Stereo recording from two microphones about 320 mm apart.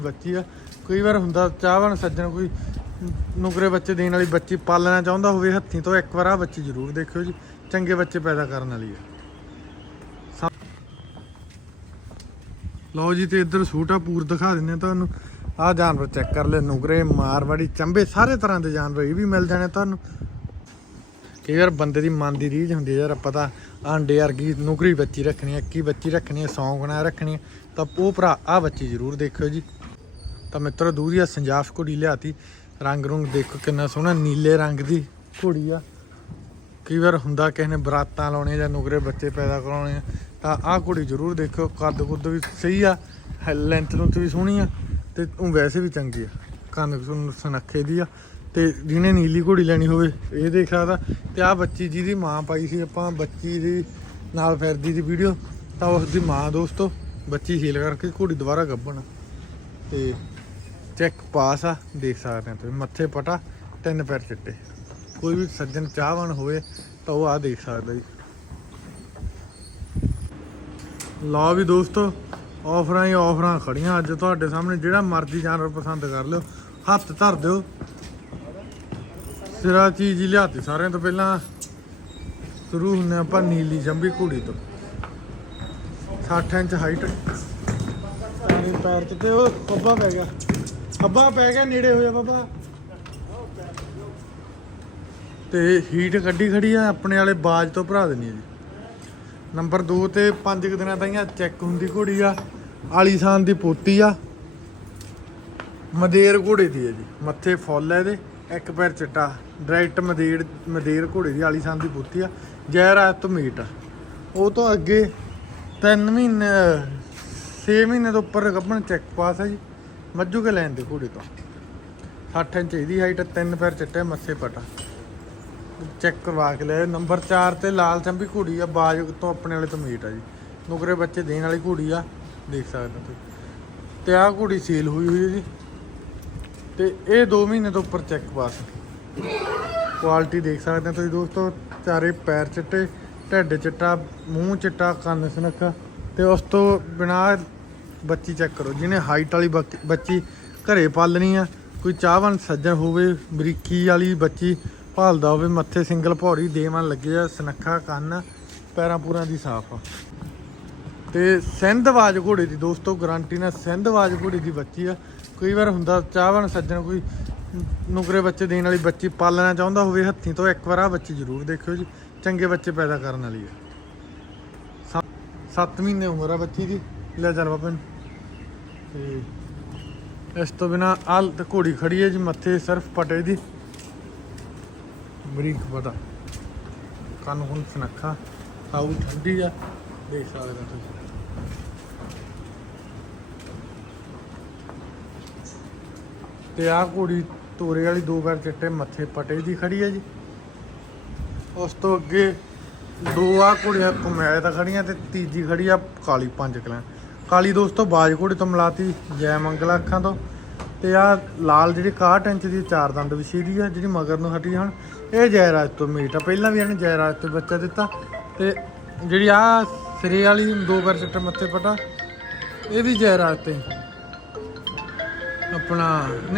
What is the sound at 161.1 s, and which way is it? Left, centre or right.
A man's voice, centre.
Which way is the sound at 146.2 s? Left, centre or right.
Centre.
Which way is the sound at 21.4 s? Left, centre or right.
Centre.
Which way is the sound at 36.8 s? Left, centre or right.
Centre.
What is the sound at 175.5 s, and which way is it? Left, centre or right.
A man's voice, centre.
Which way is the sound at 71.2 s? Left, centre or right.
Centre.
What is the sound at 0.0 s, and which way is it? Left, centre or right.
A man's voice, centre.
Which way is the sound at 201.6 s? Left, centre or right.
Centre.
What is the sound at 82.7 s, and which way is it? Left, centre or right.
A man's voice, centre.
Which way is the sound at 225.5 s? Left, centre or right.
Centre.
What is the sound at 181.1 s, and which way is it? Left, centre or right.
Speech, centre.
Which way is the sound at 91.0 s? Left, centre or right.
Centre.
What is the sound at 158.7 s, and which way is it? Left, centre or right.
A man's voice, centre.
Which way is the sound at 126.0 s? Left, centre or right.
Centre.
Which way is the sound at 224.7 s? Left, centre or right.
Centre.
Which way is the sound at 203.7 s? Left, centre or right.
Centre.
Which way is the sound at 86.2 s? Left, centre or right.
Centre.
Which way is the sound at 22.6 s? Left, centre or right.
Centre.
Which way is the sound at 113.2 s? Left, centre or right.
Centre.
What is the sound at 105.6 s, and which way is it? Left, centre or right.
A man's voice, centre.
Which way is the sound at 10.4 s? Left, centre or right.
Centre.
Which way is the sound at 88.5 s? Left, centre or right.
Centre.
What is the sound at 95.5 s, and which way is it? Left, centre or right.
A man's voice, centre.